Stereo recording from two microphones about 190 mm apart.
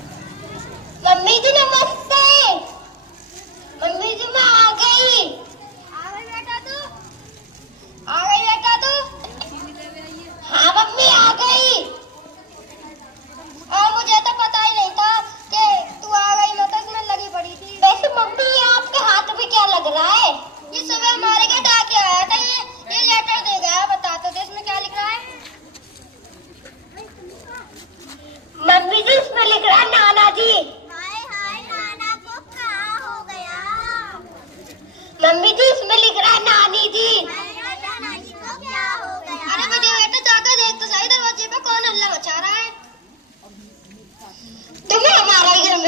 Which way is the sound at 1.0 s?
30° right (ahead or behind).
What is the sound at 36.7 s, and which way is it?
Child singing, 90° right.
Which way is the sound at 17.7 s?
15° right (ahead or behind).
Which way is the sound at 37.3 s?
10° left (ahead or behind).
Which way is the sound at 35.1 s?
40° right (ahead or behind).